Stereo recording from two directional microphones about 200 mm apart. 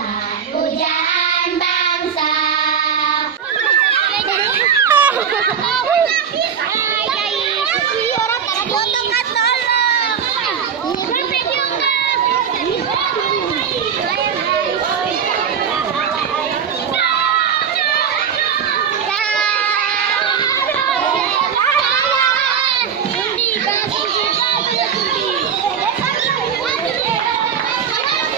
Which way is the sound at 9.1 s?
55° left (ahead or behind).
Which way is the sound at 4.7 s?
10° right (ahead or behind).